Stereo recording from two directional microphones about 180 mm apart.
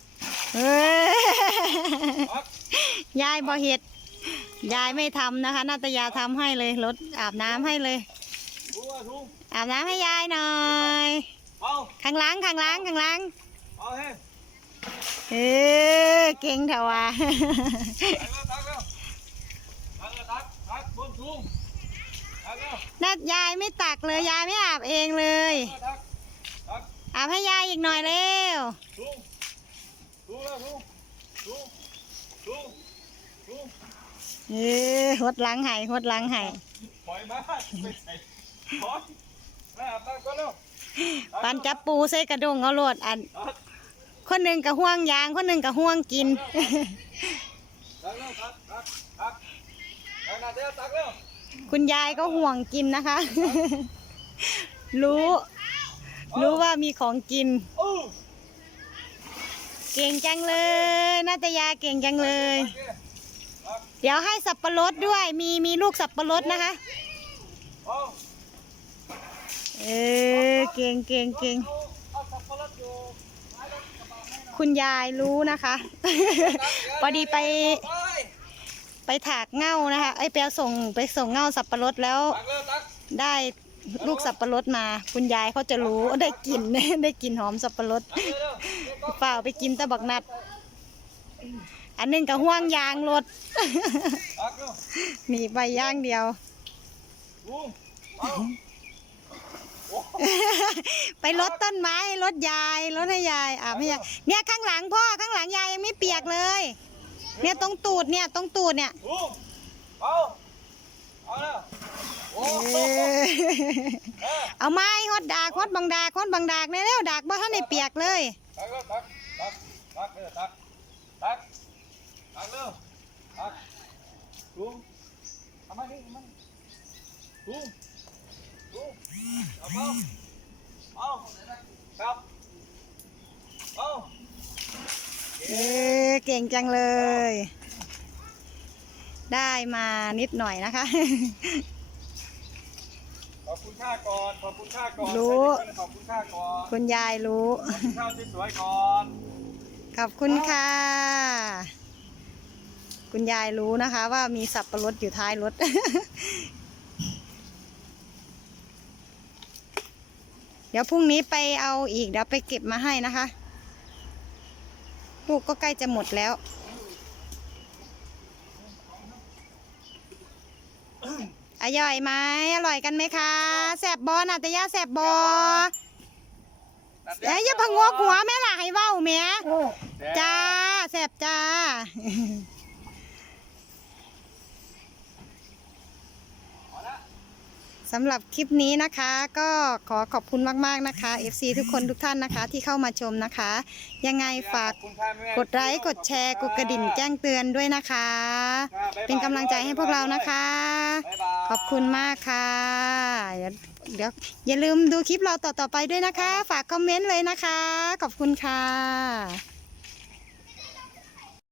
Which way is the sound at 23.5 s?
5° right (ahead or behind).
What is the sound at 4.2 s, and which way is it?
Speech, centre (ahead or behind).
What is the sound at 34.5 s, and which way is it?
A man's voice, centre (ahead or behind).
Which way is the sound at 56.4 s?
5° left (ahead or behind).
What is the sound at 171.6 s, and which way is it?
A child's voice, centre (ahead or behind).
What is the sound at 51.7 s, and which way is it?
A child's voice, centre (ahead or behind).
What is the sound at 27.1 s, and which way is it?
A man's voice, centre (ahead or behind).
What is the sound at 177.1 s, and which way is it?
A child's voice, 5° right (ahead or behind).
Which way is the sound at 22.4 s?
Centre (ahead or behind).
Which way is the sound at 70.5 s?
Centre (ahead or behind).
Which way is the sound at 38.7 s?
5° right (ahead or behind).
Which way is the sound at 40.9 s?
Centre (ahead or behind).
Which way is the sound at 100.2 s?
5° left (ahead or behind).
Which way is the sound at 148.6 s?
15° right (ahead or behind).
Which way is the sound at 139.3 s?
Centre (ahead or behind).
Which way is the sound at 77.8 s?
25° right (ahead or behind).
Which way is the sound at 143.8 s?
20° right (ahead or behind).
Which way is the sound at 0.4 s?
5° left (ahead or behind).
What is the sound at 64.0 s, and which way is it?
A child's voice, centre (ahead or behind).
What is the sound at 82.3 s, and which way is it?
Speech, 25° right (ahead or behind).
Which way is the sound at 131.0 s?
15° right (ahead or behind).